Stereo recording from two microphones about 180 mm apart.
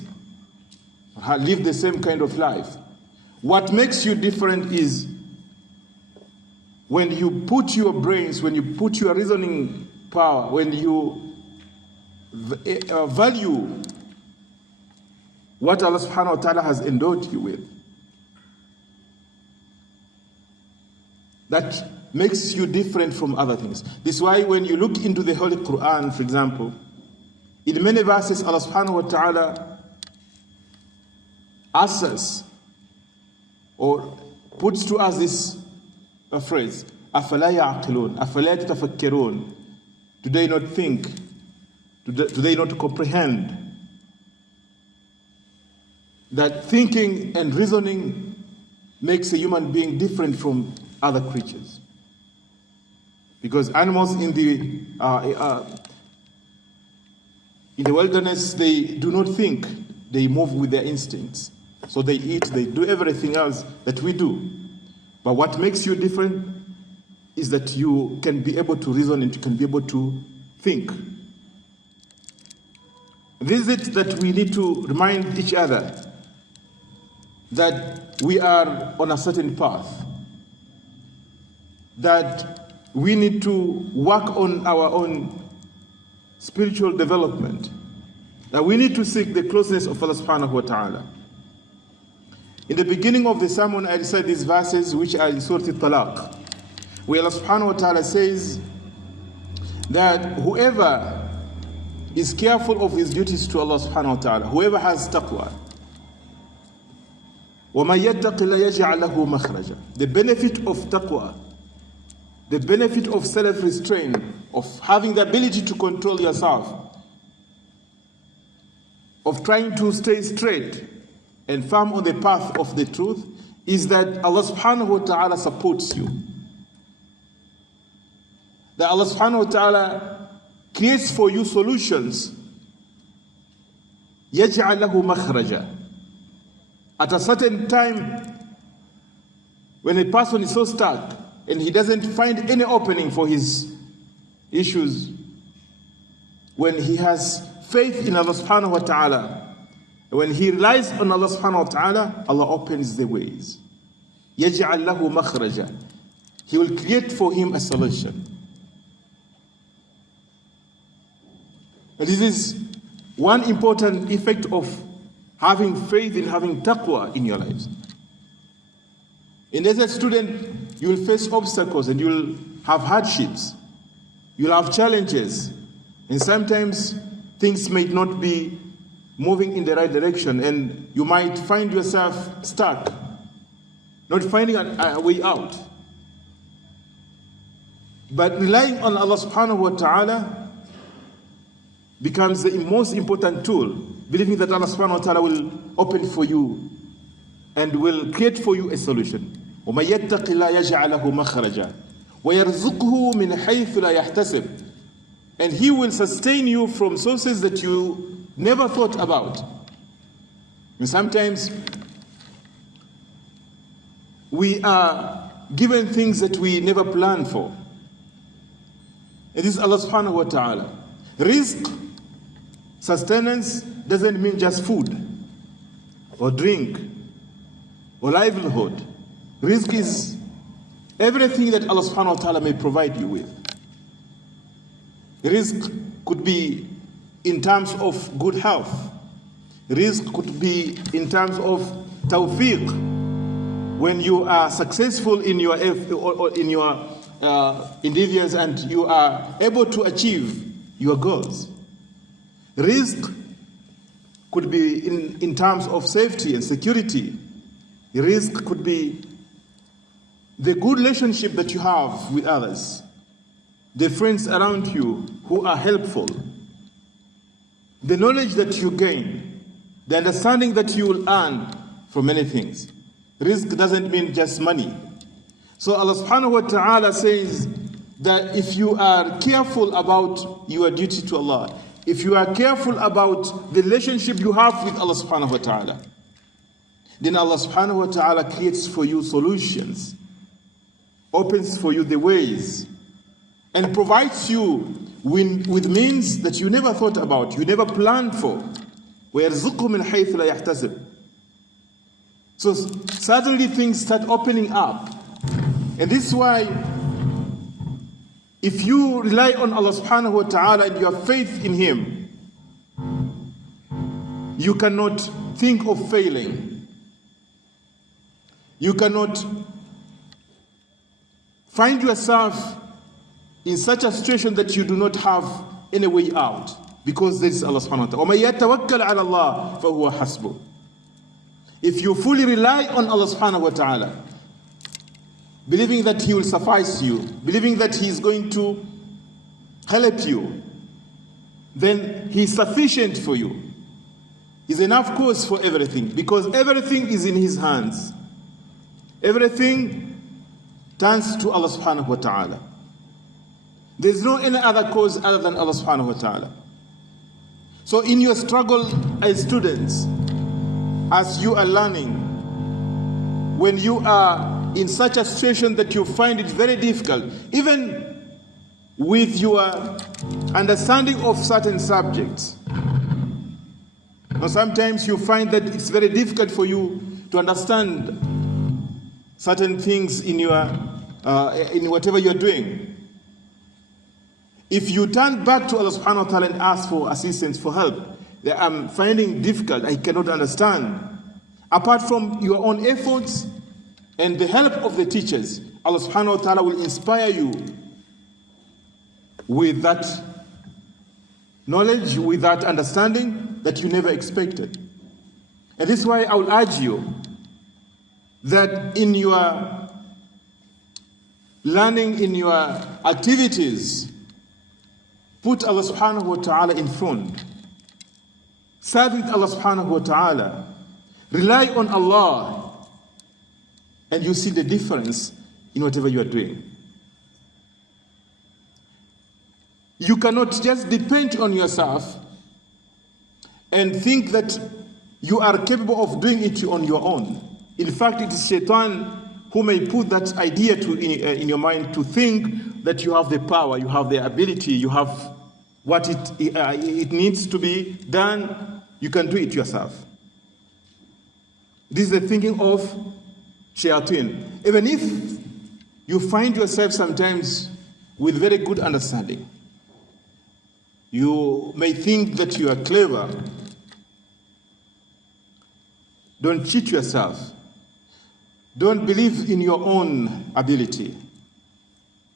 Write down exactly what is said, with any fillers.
live the same kind of life. What makes you different is when you put your brains, when you put your reasoning power, when you uh, value what Allah subhanahu wa ta'ala has endowed you with. That makes you different from other things. This is why when you look into the Holy Quran, for example, in many verses Allah subhanahu wa ta'ala asks us or puts to us this a phrase, أَفَلَا يَعْقِلُونَ أَفَلَا يَتَفَكَّرُونَ. Do they not think? Do they, do they not comprehend? That thinking and reasoning makes a human being different from other creatures. Because animals in the uh, uh, in the wilderness, they do not think. They move with their instincts. So they eat, they do everything else that we do. But what makes you different is that you can be able to reason and you can be able to think. This is it that we need to remind each other that we are on a certain path, that we need to work on our own spiritual development, that we need to seek the closeness of Allah subhanahu wa ta'ala. In the beginning of the sermon, I recited these verses which are in Surah Al-Talaq, where Allah subhanahu wa ta'ala says that whoever is careful of his duties to Allah subhanahu wa ta'ala, whoever has taqwa, وَمَنْ يَتَّقِ اللَّهَ يَجْعَلْ لَهُ مَخْرَجًا. The benefit of taqwa, the benefit of self-restraint, of having the ability to control yourself, of trying to stay straight and firm on the path of the truth, is that Allah subhanahu wa ta'ala supports you. That Allah subhanahu wa ta'ala creates for you solutions. يَجْعَلْ لَهُ مَخْرَجًا. At a certain time, when a person is so stuck and he doesn't find any opening for his issues, when he has faith in Allah subhanahu wa ta'ala, when he relies on Allah subhanahu wa ta'ala, Allah opens the ways. يَجْعَلْ لَهُ مَخْرَجًا. He will create for him a solution. And this is one important effect of having faith in having taqwa in your lives. And as a student, you will face obstacles and you will have hardships. You will have challenges. And sometimes things may not be moving in the right direction and you might find yourself stuck, not finding a, a way out. But relying on Allah subhanahu wa ta'ala becomes the most important tool, believing that Allah subhanahu wa ta'ala will open for you and will create for you a solution. وَمَنْ يَتَّقِ اللَّهَ يَجْعَلْ لَهُ مَخْرَجًا وَيَرْزُقْهُ مِنْ حَيْثُ لَا يَحْتَسِبُ. And He will sustain you from sources that you never thought about. And sometimes we are given things that we never planned for. It is Allah subhanahu wa ta'ala. Rizq, sustenance, doesn't mean just food or drink or livelihood. Rizq is everything that Allah subhanahu wa ta'ala may provide you with. Rizq could be in terms of good health. Rizq could be in terms of tawfiq, when you are successful in your in your uh, endeavors and you are able to achieve your goals. Rizq could be in, in terms of safety and security. The risk could be the good relationship that you have with others, the friends around you who are helpful, the knowledge that you gain, the understanding that you will earn from many things. Risk doesn't mean just money. So Allah subhanahu wa ta'ala says that if you are careful about your duty to Allah, if you are careful about the relationship you have with Allah subhanahu wa ta'ala, then Allah subhanahu wa ta'ala creates for you solutions, opens for you the ways, and provides you with, with means that you never thought about, you never planned for. وَيَرْزُقُهُ مِنْ حَيْثُ لَا يَحْتَسِبُ. So suddenly things start opening up. And this is why if you rely on Allah subhanahu wa ta'ala and you have faith in Him, you cannot think of failing. You cannot find yourself in such a situation that you do not have any way out, because this is Allah subhanahu wa ta'ala. وَمَن يَتَوَكَّلْ عَلَى اللَّهِ فَهُوَ حَسْبُهُ. If you fully rely on Allah subhanahu wa ta'ala, believing that He will suffice you, believing that He is going to help you, then He is sufficient for you. He's enough cause for everything, because everything is in His hands. Everything turns to Allah subhanahu wa ta'ala. There is no any other cause other than Allah subhanahu wa ta'ala. So in your struggle as students, as you are learning, when you are in such a situation that you find it very difficult, even with your understanding of certain subjects, now sometimes you find that it's very difficult for you to understand certain things in your uh, in whatever you're doing. If you turn back to Allah subhanahu wa ta'ala and ask for assistance, for help, that I'm finding difficult, I cannot understand, apart from your own efforts and the help of the teachers, Allah subhanahu wa ta'ala will inspire you with that knowledge, with that understanding that you never expected. And this is why I will urge you that in your learning, in your activities, put Allah subhanahu wa ta'ala in front. Serve with Allah subhanahu wa ta'ala. Rely on Allah. And you see the difference in whatever you are doing. You cannot just depend on yourself and think that you are capable of doing it on your own. In fact, it is Shaitan who may put that idea to, in, uh, in your mind to think that you have the power, you have the ability, you have what it, uh, it needs to be done, you can do it yourself. This is the thinking of Shaitan. Even if you find yourself sometimes with very good understanding, you may think that you are clever, don't cheat yourself. Don't believe in your own ability.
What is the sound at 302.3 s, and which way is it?
A man's voice, 20° left (ahead or behind).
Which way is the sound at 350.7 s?
20° left (ahead or behind).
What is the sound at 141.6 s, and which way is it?
A man's voice, 20° left (ahead or behind).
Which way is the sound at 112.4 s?
15° left (ahead or behind).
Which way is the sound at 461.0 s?
25° left (ahead or behind).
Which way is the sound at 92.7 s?
15° left (ahead or behind).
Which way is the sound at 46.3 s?
15° left (ahead or behind).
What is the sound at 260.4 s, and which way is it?
A man's voice, 15° left (ahead or behind).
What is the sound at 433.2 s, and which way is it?
A man's voice, 25° left (ahead or behind).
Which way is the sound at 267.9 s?
15° left (ahead or behind).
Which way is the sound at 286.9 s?
25° left (ahead or behind).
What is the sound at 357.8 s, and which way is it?
A man's voice, 25° left (ahead or behind).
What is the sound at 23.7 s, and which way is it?
A man's voice, 25° left (ahead or behind).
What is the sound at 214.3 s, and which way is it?
A man's voice, 15° left (ahead or behind).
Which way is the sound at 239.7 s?
20° left (ahead or behind).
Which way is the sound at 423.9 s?
20° left (ahead or behind).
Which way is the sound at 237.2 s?
20° left (ahead or behind).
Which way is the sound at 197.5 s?
15° left (ahead or behind).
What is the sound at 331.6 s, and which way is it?
A man's voice, 20° left (ahead or behind).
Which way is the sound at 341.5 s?
15° left (ahead or behind).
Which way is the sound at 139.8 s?
15° left (ahead or behind).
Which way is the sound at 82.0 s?
20° left (ahead or behind).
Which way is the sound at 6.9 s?
20° left (ahead or behind).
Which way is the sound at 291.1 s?
15° left (ahead or behind).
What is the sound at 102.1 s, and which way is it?
A man's voice, 20° left (ahead or behind).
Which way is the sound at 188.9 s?
20° left (ahead or behind).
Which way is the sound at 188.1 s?
20° left (ahead or behind).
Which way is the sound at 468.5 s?
20° left (ahead or behind).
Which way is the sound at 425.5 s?
20° left (ahead or behind).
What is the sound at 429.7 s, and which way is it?
A man's voice, 15° left (ahead or behind).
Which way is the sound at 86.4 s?
15° left (ahead or behind).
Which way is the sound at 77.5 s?
20° left (ahead or behind).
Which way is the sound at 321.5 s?
20° left (ahead or behind).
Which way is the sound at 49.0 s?
25° left (ahead or behind).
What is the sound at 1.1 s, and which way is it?
A man's voice, 20° left (ahead or behind).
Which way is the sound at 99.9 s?
20° left (ahead or behind).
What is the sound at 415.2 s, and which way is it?
A man's voice, 25° left (ahead or behind).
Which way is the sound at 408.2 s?
20° left (ahead or behind).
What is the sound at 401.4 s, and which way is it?
A man's voice, 20° left (ahead or behind).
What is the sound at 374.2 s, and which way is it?
A man's voice, 15° left (ahead or behind).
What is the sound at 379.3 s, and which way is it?
A man's voice, 15° left (ahead or behind).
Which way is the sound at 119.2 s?
20° left (ahead or behind).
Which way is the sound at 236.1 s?
20° left (ahead or behind).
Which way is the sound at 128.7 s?
20° left (ahead or behind).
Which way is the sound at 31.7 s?
15° left (ahead or behind).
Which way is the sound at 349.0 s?
15° left (ahead or behind).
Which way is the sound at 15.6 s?
15° left (ahead or behind).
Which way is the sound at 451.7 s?
15° left (ahead or behind).